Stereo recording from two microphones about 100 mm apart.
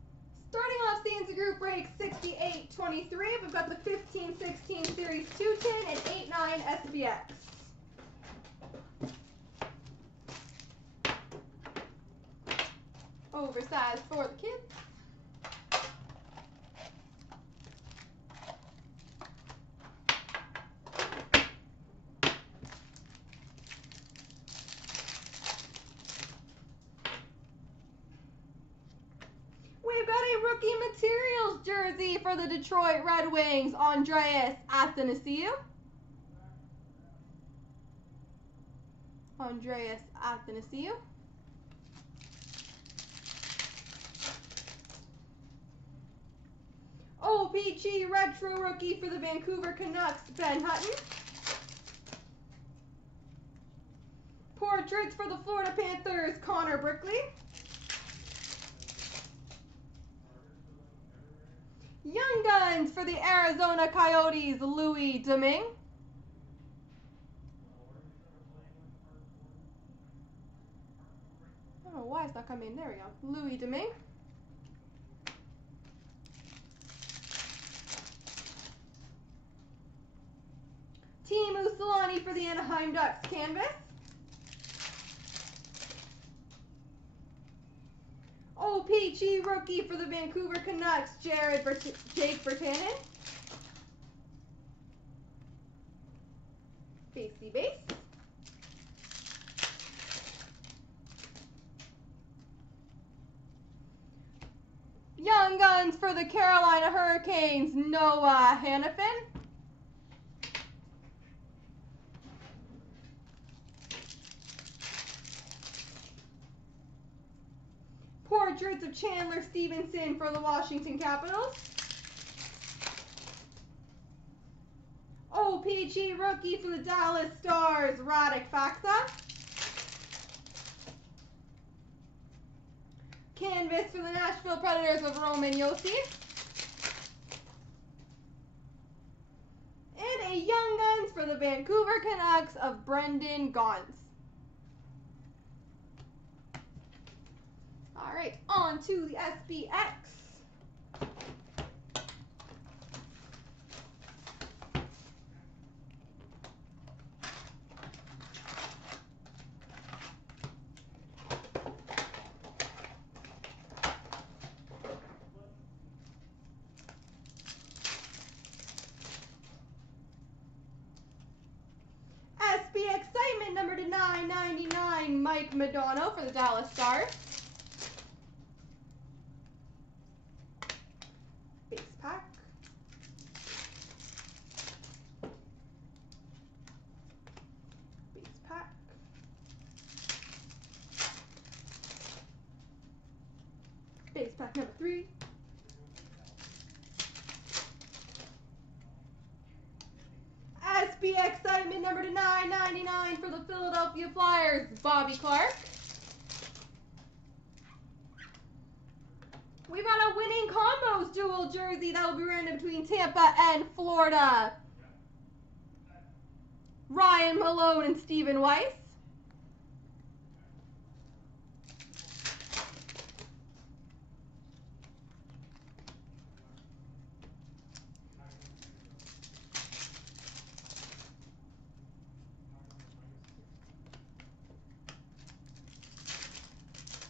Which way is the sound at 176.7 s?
15° right (ahead or behind).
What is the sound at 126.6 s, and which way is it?
Speech, 25° right (ahead or behind).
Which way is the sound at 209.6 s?
25° right (ahead or behind).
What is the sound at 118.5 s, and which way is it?
Speech, 30° right (ahead or behind).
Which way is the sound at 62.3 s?
25° right (ahead or behind).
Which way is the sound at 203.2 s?
30° right (ahead or behind).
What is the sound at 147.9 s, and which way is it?
A child's voice, 50° right (ahead or behind).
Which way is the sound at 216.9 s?
25° right (ahead or behind).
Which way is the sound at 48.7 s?
25° right (ahead or behind).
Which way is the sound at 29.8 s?
25° right (ahead or behind).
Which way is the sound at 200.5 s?
30° right (ahead or behind).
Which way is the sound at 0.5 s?
35° right (ahead or behind).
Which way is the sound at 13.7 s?
40° right (ahead or behind).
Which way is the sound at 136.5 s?
15° right (ahead or behind).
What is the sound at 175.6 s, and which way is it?
A woman's voice, 30° right (ahead or behind).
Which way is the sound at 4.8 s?
15° right (ahead or behind).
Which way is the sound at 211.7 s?
25° right (ahead or behind).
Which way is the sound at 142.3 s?
30° right (ahead or behind).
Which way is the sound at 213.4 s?
30° right (ahead or behind).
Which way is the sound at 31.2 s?
20° right (ahead or behind).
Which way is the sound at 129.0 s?
5° right (ahead or behind).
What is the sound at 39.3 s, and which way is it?
A woman's voice, 30° right (ahead or behind).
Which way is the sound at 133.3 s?
25° right (ahead or behind).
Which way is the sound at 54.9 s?
25° right (ahead or behind).